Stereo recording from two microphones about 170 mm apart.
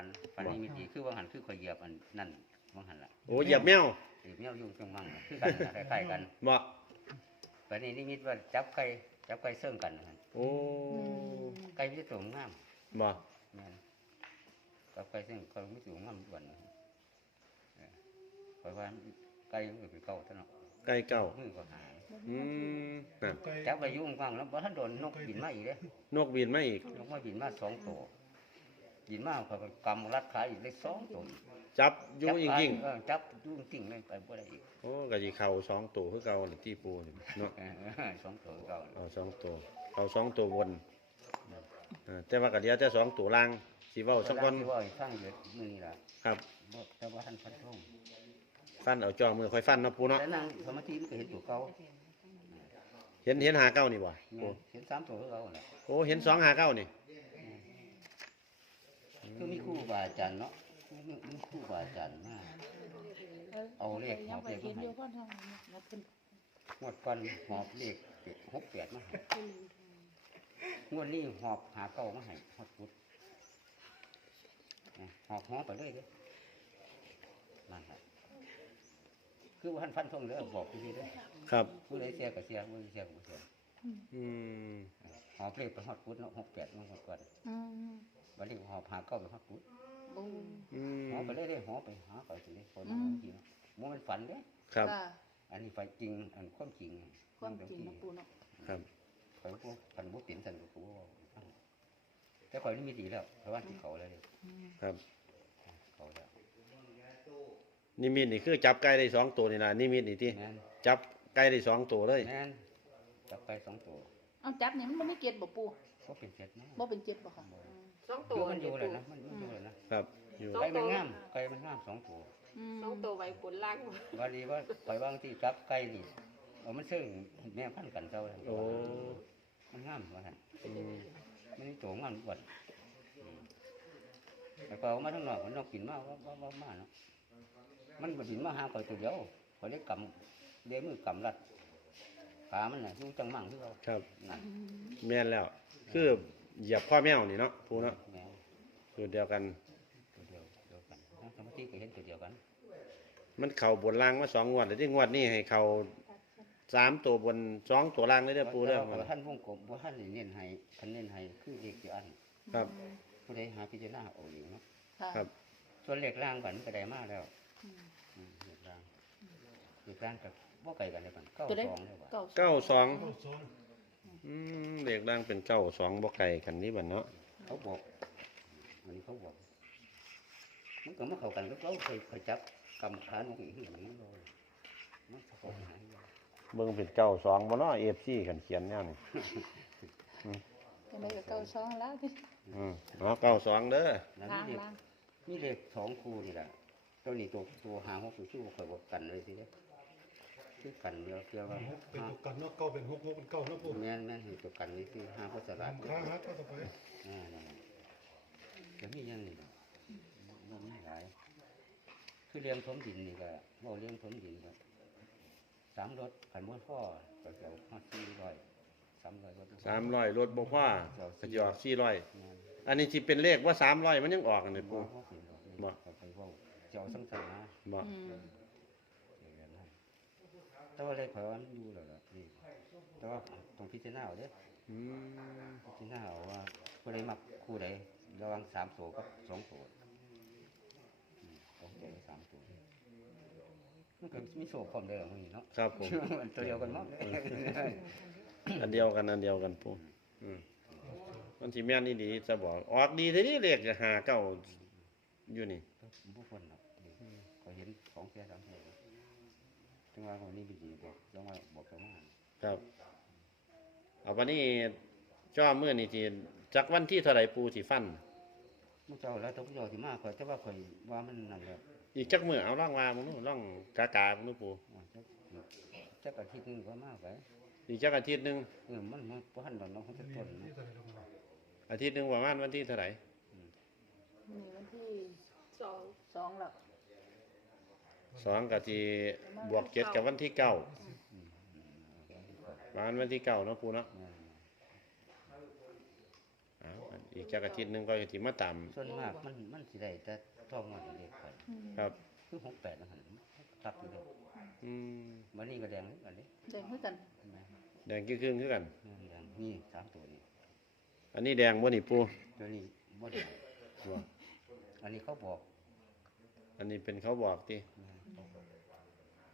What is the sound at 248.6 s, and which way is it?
Speech, 60° left (ahead or behind).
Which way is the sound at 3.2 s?
65° left (ahead or behind).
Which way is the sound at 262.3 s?
60° left (ahead or behind).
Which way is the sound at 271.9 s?
55° left (ahead or behind).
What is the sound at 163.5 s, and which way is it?
Speech, 30° right (ahead or behind).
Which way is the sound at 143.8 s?
60° left (ahead or behind).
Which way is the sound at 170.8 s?
25° right (ahead or behind).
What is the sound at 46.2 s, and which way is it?
A man's voice, 65° left (ahead or behind).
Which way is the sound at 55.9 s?
65° left (ahead or behind).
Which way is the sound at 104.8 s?
65° left (ahead or behind).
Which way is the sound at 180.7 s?
40° right (ahead or behind).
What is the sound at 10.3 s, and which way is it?
Mantra, 65° left (ahead or behind).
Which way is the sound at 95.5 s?
25° right (ahead or behind).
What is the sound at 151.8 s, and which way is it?
Speech, 30° right (ahead or behind).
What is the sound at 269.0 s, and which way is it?
A man's voice, 25° right (ahead or behind).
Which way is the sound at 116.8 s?
20° left (ahead or behind).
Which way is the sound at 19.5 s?
25° right (ahead or behind).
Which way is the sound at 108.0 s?
65° left (ahead or behind).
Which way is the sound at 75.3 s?
25° right (ahead or behind).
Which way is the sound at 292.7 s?
60° left (ahead or behind).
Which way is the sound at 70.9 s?
25° right (ahead or behind).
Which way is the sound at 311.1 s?
60° left (ahead or behind).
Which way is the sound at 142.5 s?
25° right (ahead or behind).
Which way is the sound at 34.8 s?
65° left (ahead or behind).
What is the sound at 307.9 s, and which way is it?
Speech, 55° left (ahead or behind).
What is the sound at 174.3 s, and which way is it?
Speech, 70° left (ahead or behind).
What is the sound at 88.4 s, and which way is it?
Speech, 20° right (ahead or behind).